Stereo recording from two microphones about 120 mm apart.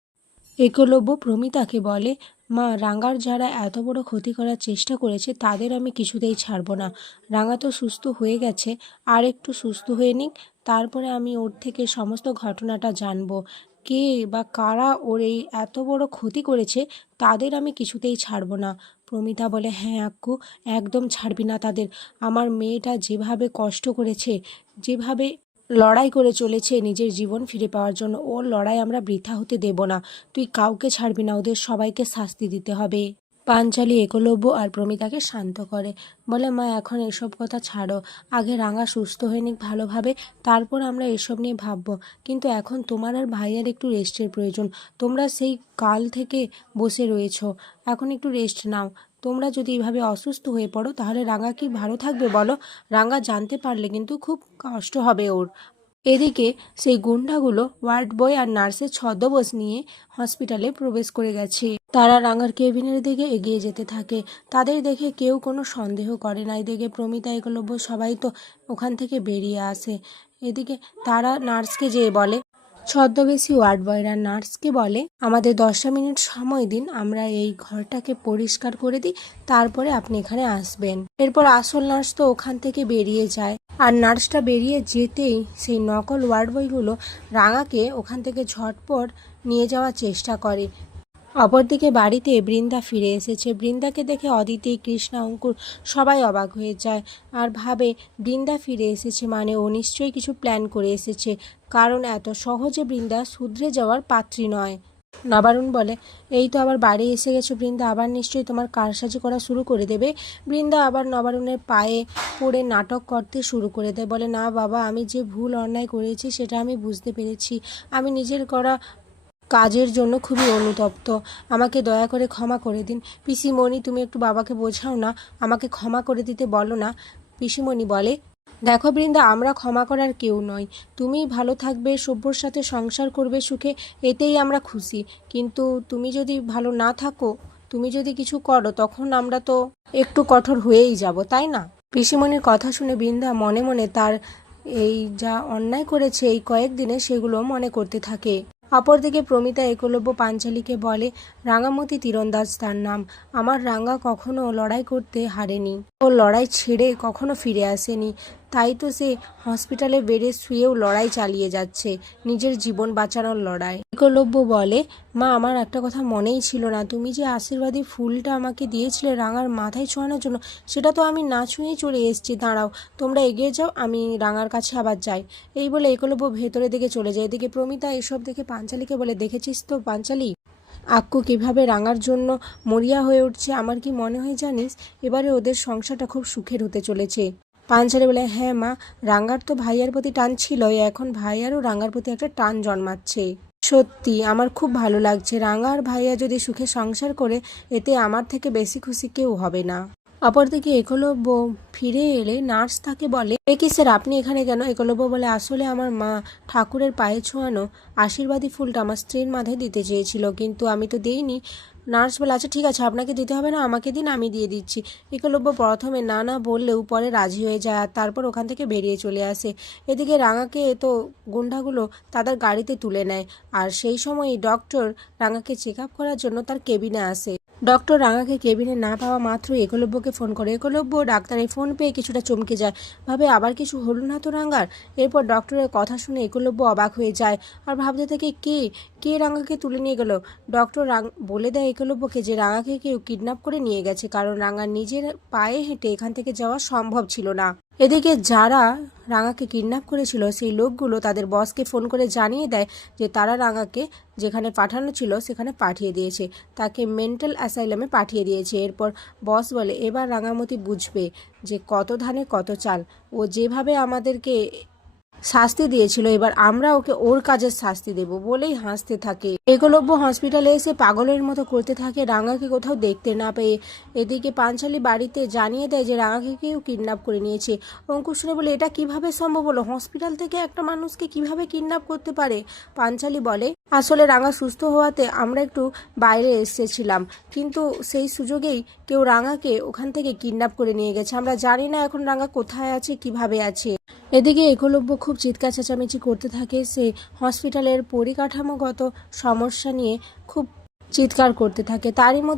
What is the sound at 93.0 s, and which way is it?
A woman's voice, 45° left (ahead or behind).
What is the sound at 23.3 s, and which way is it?
A woman's voice, 45° left (ahead or behind).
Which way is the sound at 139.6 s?
35° left (ahead or behind).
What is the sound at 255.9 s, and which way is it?
Speech, 30° left (ahead or behind).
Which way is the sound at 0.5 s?
50° left (ahead or behind).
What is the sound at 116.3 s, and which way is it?
Speech, 40° left (ahead or behind).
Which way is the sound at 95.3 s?
40° left (ahead or behind).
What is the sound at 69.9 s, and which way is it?
A woman's voice, 35° left (ahead or behind).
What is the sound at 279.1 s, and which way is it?
A woman's voice, 25° left (ahead or behind).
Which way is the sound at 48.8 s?
30° left (ahead or behind).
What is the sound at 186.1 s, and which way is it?
A woman's voice, 25° left (ahead or behind).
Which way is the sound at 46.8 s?
35° left (ahead or behind).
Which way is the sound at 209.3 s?
30° left (ahead or behind).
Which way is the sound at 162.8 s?
25° left (ahead or behind).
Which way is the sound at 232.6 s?
35° left (ahead or behind).